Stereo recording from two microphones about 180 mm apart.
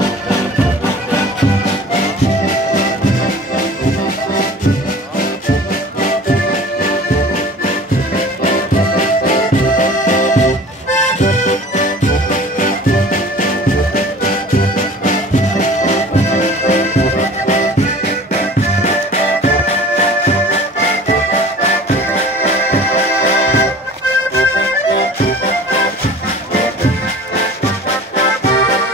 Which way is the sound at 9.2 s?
45° left (ahead or behind).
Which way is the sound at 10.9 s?
40° left (ahead or behind).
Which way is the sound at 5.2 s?
50° left (ahead or behind).